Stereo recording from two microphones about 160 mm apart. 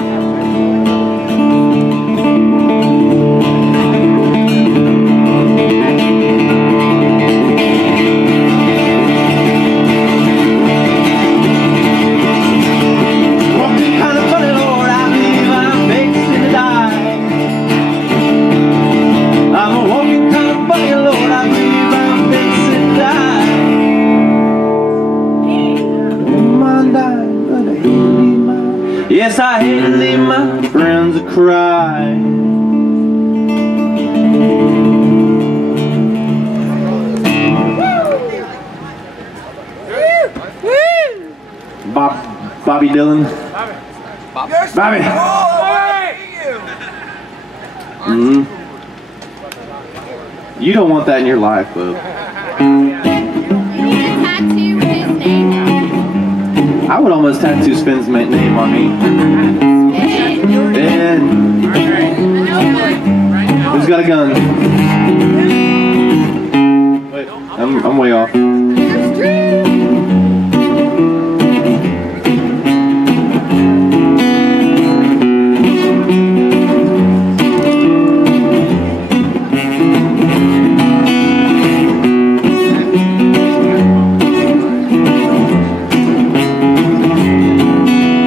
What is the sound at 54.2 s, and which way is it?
Music, 10° right (ahead or behind).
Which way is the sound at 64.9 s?
5° left (ahead or behind).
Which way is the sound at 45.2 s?
20° right (ahead or behind).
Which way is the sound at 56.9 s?
5° right (ahead or behind).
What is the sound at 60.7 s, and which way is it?
Music, 5° left (ahead or behind).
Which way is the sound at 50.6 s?
Centre (ahead or behind).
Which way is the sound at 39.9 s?
15° right (ahead or behind).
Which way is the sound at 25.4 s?
10° right (ahead or behind).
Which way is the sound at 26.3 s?
5° left (ahead or behind).